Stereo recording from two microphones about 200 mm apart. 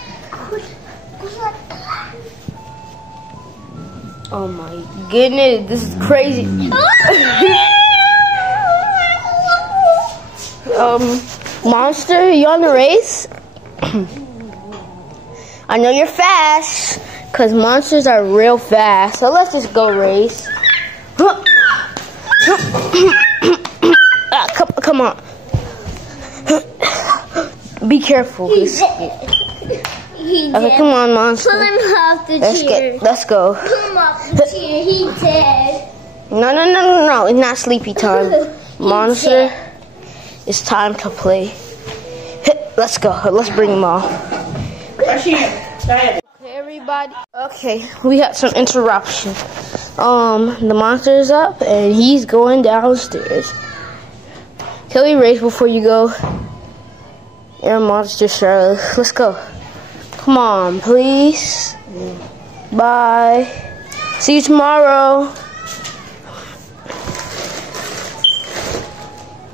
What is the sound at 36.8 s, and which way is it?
Speech, 10° left (ahead or behind).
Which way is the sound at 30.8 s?
5° left (ahead or behind).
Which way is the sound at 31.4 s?
60° left (ahead or behind).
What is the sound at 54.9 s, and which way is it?
Speech, centre (ahead or behind).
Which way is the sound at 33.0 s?
5° right (ahead or behind).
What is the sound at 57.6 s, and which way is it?
Speech, 10° right (ahead or behind).